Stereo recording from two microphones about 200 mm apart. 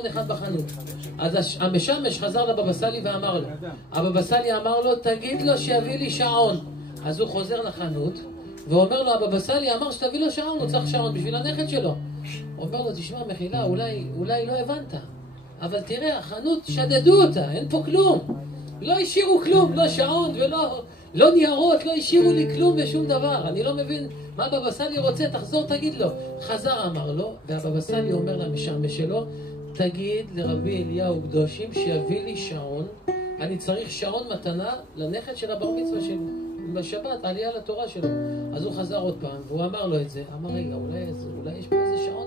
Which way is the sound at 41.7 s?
50° left (ahead or behind).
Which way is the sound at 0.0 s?
50° left (ahead or behind).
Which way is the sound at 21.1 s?
50° left (ahead or behind).